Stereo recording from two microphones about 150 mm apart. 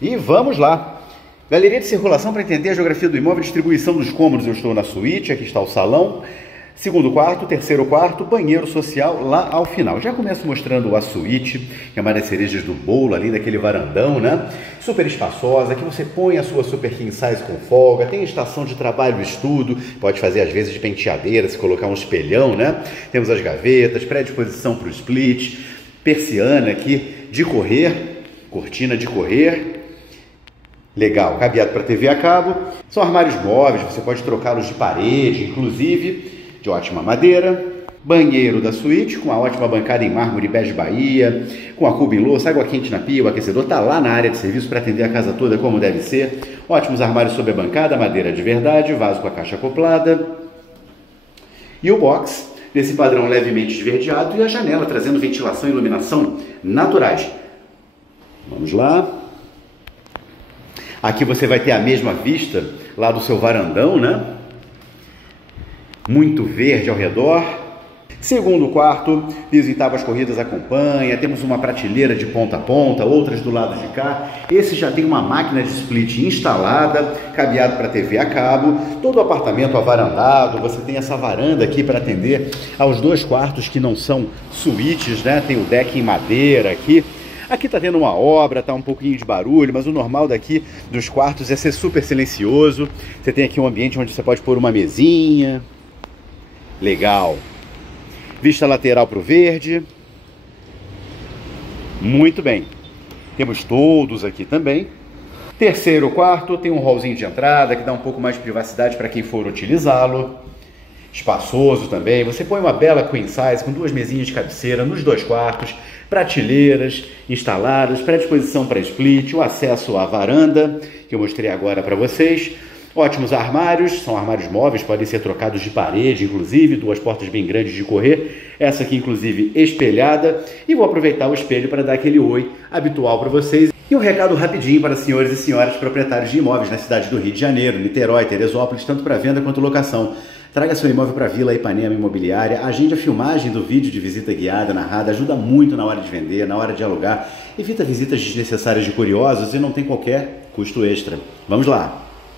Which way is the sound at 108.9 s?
5° left (ahead or behind).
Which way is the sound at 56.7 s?
25° left (ahead or behind).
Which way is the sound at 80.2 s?
20° left (ahead or behind).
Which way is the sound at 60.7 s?
10° left (ahead or behind).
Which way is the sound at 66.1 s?
15° left (ahead or behind).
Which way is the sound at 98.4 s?
15° left (ahead or behind).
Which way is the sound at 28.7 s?
5° left (ahead or behind).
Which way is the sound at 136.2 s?
30° left (ahead or behind).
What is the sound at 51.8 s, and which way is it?
Speech, 20° left (ahead or behind).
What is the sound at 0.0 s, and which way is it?
Speech, 5° left (ahead or behind).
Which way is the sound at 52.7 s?
10° left (ahead or behind).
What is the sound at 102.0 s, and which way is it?
Speech, 10° left (ahead or behind).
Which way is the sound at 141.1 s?
30° left (ahead or behind).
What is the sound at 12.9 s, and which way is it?
A man's voice, 5° right (ahead or behind).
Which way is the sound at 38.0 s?
10° left (ahead or behind).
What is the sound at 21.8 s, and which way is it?
A man's voice, centre (ahead or behind).